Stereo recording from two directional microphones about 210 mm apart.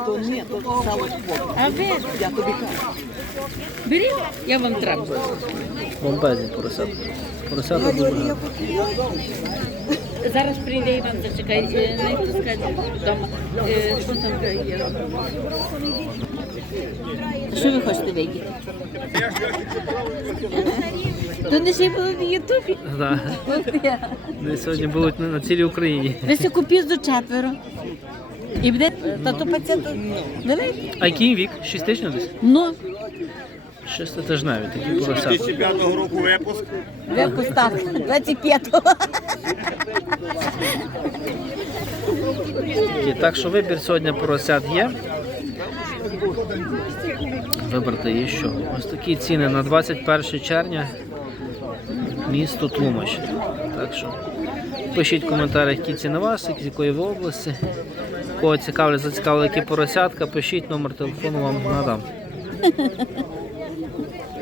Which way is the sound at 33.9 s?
5° right (ahead or behind).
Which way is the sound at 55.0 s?
Centre (ahead or behind).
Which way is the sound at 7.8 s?
15° left (ahead or behind).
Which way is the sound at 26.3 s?
20° left (ahead or behind).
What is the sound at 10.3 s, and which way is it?
Speech, 45° right (ahead or behind).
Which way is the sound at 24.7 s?
5° right (ahead or behind).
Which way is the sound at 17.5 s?
25° left (ahead or behind).